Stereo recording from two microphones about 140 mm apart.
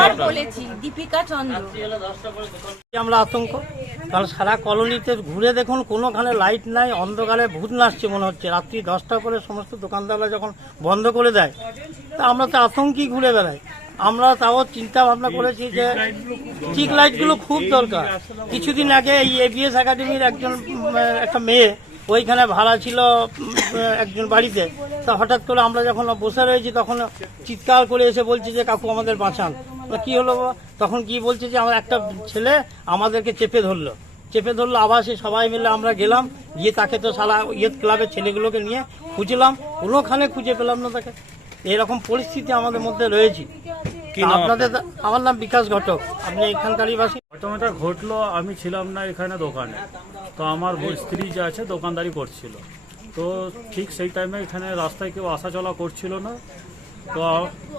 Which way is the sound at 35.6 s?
45° right (ahead or behind).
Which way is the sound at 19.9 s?
50° right (ahead or behind).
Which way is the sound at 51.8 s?
40° right (ahead or behind).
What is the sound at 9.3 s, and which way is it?
A man's voice, 20° right (ahead or behind).